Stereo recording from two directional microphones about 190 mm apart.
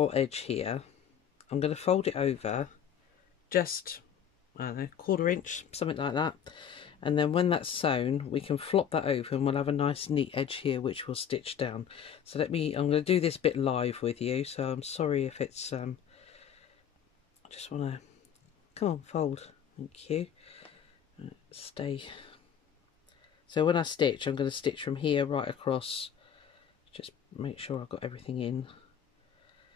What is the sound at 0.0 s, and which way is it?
Speech, 35° left (ahead or behind).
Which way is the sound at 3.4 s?
50° left (ahead or behind).